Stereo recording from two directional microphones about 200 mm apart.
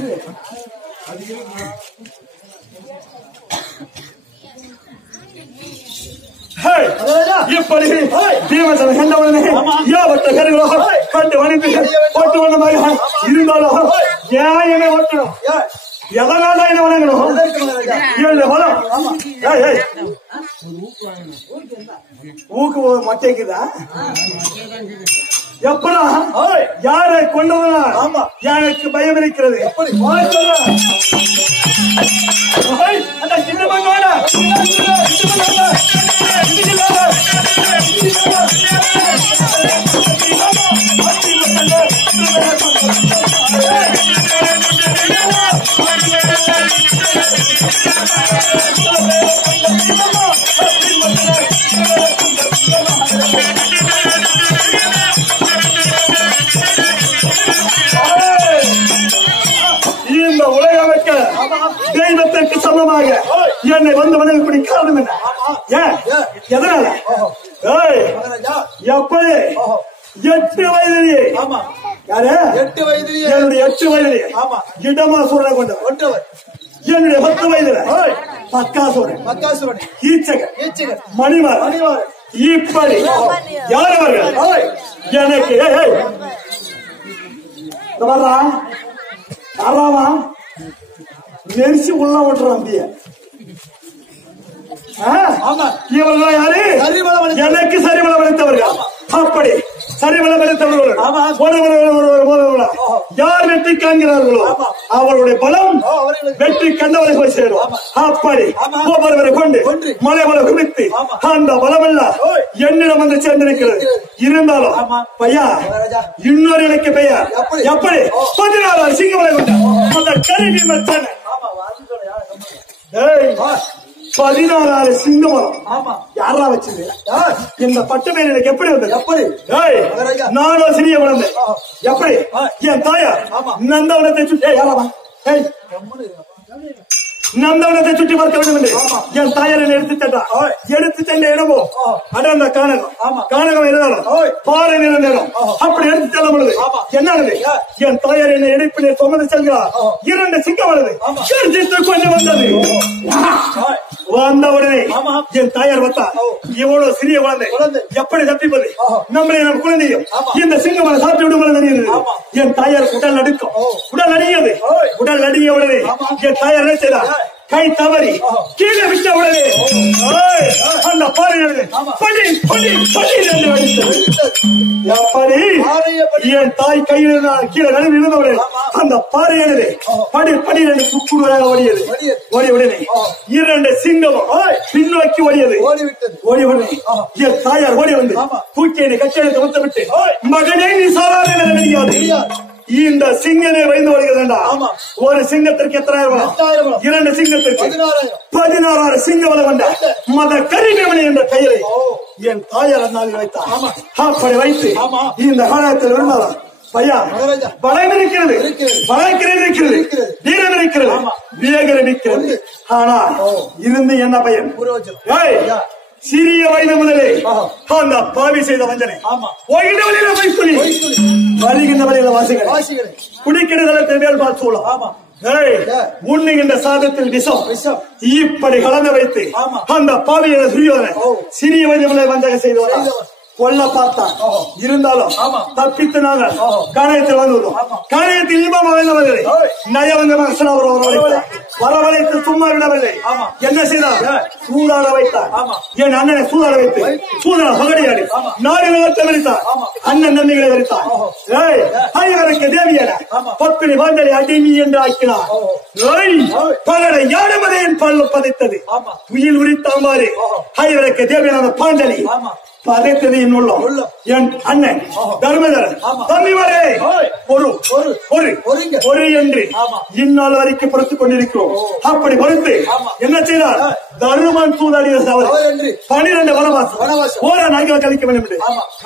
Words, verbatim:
ಇಪ್ಪಡಿ ಭೀಮಸನ ಹೆಂಡವನೇ ಯಾವತ್ತ ಕರೆಗಳು ಕಟ್ಟು ಮಣಿಪಿ ಒಟ್ಟುವನ್ನು ಮಗ ಇರುಂಡೋಳು ಏನೇ ಒಟ್ಟು ಎದನಾದ ಮನೆಗಳು ಹೇಳಿ ಹೊಲ ಊಕ ಮೊಟ್ಟೆಗಿದ எப்படா யாரை கொண்டவனா ஆமா எனக்கு பயம் இருக்கிறது எப்படி அந்த சின்ன மங்கோட இந்த உலகமைக்க தெய்வத்திற்கு சமமாக என்னை வந்து மனைவி இப்படி காரணம் என்ன ஏன் எதனால எப்படி எட்டு வயதிலேயே யாரு எட்டு வயதிலேயே என்னுடைய எட்டு வயதிலேயே இடமாசூரனை கொண்டவர் என்னுடைய பத்து வயதுல பக்காசூரன் பக்காசூரன் ஈச்சகன் ஈச்சகன் மணிமார் மணிமார் இப்படி யார் அவர்கள் எனக்கு வர்றா யாராவா நெரிச்சு உள்ள ஓட்டுறான் இவர்கள் யாரு எனக்கு சரிபலம் அளித்தவர்கள் அப்படி சரிபலம் அளித்தவர்கள் யார் வெற்றி காண்கிறார்களோ அவருடைய பலம் வெற்றி கண்டவரை போய் சேரும் அப்படி ஒவ்வொருவரை கொண்டு மலை பலம் குவித்து அந்த பலம் எல்லாம் என்னிடம் வந்து சேர்ந்திருக்கிறது இருந்தாலும் பையா இன்னொரு இலக்கு பெயர் எப்படி பதினாறு சிங்கமலை கொண்ட அந்த கருவி மச்சன பதினாறு சிங்கமலம் யாரா வச்சது இந்த பட்டு பேர் எனக்கு எப்படி வந்தது எப்படி நானும் சிறிய குழந்தை எப்படி என் தாயார் நந்தவனத்தை சுற்றி யாராவா நந்தவனத்தை சுற்றி பார்க்க வேண்டும் என்று என் தாயாரை எடுத்து சென்றா எடுத்து சென்ற இடமோ அடர்ந்த கானகம் கானகம் இருந்தாலும் பாறை நிற நேரம் அப்படி எடுத்து செல்ல பொழுது என்னது என் தாயார் என்னை இடைப்பிலே சுமந்து செல்கிறார் இரண்டு சிங்கமானது கொண்டு வந்தது வந்தவுடனே என் தாயார் வந்தா இவ்வளவு சிறிய குழந்தை எப்படி தப்பிப்பது நம்மளை நம் குழந்தையும் இந்த சிங்கமான சாப்பிட்டு விடுவது தெரியுது என் தாயார் உடல் நடுக்கும் உடல் நடுங்கியது உடல் நடுங்கிய உடனே என் தாயார் என்ன செய்தார் கை தவறி கீழே விட்ட உடனே அந்த பாறை படி படி படி என் தாய் கையில் கீழே நடுவில் இருந்தவுடனே அந்த பாறையானது படி படி ரெண்டு சுக்குடுவதாக ஓடியது ஓடிய உடனே இரண்டு சிங்கமும் பின்னோக்கி ஓடியது ஓடிய உடனே என் தாயார் ஓடி வந்து தூக்கி என்னை கட்சியை முத்த விட்டு மகனே நீ சாதாரண கிடையாது இந்த சிங்கமே வைந்து வருகிறதா ஒரு சிங்கத்திற்கு எத்தனாயிரம் இரண்டு சிங்கத்திற்கு பதினாறு சிங்கவளம் வந்த மத கரிமேமணி என்ற பெயரை என் தாயார் அண்ணாவில் வைத்தார் அப்படி வைத்து இந்த காலத்தில் இருந்தாலும் பையா பலம் இருக்கிறது பழக்கிறது இருக்கிறது வீரம் இருக்கிறது வேகரம் இருக்கிறது ஆனா இருந்து என்ன பயன் சிறிய வயது முதலே அந்த பாவி செய்த வஞ்சனை வருகின்ற வழியில வாசிகள் குடிக்கிற மேல் பார்த்துள்ளோம் உண்ணுகின்ற சாதத்தில் விஷம் இப்படி கலந்து வைத்து அந்த பாவியை சுயோதனை சிறிய வயது முதலே வஞ்சக செய்தவர்கள் கொல்ல பார்த்தான் இருந்தாலும் தப்பித்து நாங்கள் காரியத்தில் வந்துள்ளோம் காரியத்தில் இன்பமாக வந்தவர்களை நயவந்தமாக வரவழைத்து சும்மா விடவில்லை என்ன செய்தார் சூதாட வைத்தார் என் அண்ணனை சூதாட வைத்து சூதாட பகடியாடி நாடு நிலத்தை வரித்தார் அண்ணன் நம்பிகளை வரித்தார் ஐவருக்கு தேவியன பத்தினி வாண்டலை அடிமி என்று ஆக்கினார் பகடை யாடுமதையின் பல்லு பதித்தது உயிர் உரித்தாமாறு ஐவருக்கு தேவியான பாண்டலி பதைத்தது என்னுள்ளோம் என் அண்ணன் தர்மதரன் தம்பிமாரே ஒரு ஒரு என்று இந்நாள் வரைக்கும் பொறுத்துக் கொண்டிருக்கிறோம் அப்படி பொறுத்து என்ன செய்தார் தருமன் சூதாடிய பனிரெண்டு வனவாசம் ஓர நாய்களை கழிக்க வேண்டும் என்று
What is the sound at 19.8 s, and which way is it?
Chuckle, 50° right (ahead or behind).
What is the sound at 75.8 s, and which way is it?
A man's voice, 25° right (ahead or behind).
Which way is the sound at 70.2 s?
10° right (ahead or behind).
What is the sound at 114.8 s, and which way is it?
A man's voice, 15° right (ahead or behind).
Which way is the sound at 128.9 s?
10° right (ahead or behind).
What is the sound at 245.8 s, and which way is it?
A man's voice, centre (ahead or behind).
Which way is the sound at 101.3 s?
Centre (ahead or behind).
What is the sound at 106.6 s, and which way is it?
A man's voice, centre (ahead or behind).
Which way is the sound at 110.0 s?
5° right (ahead or behind).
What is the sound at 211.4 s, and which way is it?
A man's voice, centre (ahead or behind).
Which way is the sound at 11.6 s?
25° right (ahead or behind).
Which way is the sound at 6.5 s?
Centre (ahead or behind).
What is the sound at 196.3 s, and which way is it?
A man's voice, 25° right (ahead or behind).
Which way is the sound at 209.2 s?
Centre (ahead or behind).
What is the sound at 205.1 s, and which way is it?
A man's voice, 15° right (ahead or behind).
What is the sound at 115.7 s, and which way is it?
A man's voice, 15° right (ahead or behind).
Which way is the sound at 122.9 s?
5° right (ahead or behind).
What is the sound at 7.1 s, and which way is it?
A man's voice, 25° right (ahead or behind).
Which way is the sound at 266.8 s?
20° right (ahead or behind).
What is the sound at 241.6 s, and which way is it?
A man's voice, 10° right (ahead or behind).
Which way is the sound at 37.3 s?
Centre (ahead or behind).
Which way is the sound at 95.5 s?
20° right (ahead or behind).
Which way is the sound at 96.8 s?
25° right (ahead or behind).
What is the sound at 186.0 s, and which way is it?
A man's voice, 10° right (ahead or behind).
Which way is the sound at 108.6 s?
15° right (ahead or behind).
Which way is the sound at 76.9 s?
10° right (ahead or behind).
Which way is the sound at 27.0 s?
10° right (ahead or behind).